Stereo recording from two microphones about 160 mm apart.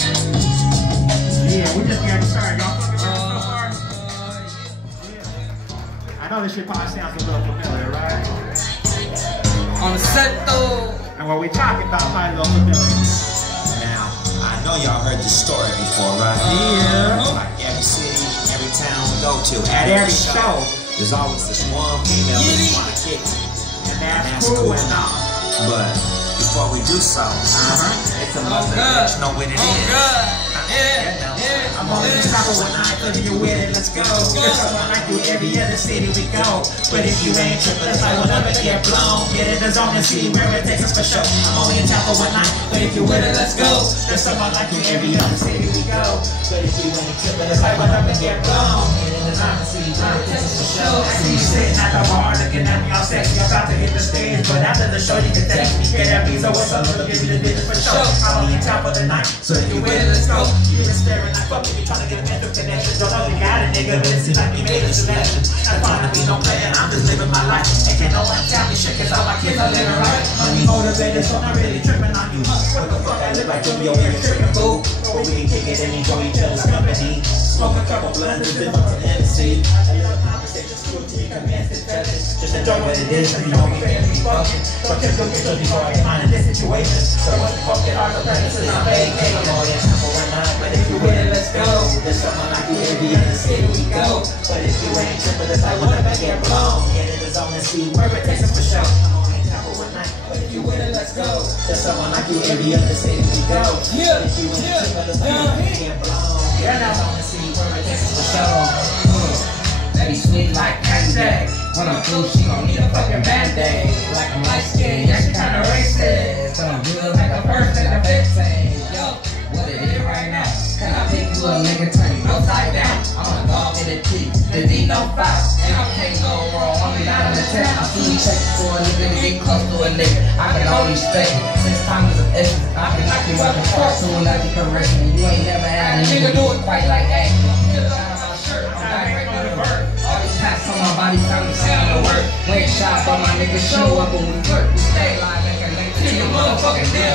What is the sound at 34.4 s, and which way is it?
Speech, 50° left (ahead or behind).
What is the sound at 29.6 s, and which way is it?
Music, 10° right (ahead or behind).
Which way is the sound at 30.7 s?
Centre (ahead or behind).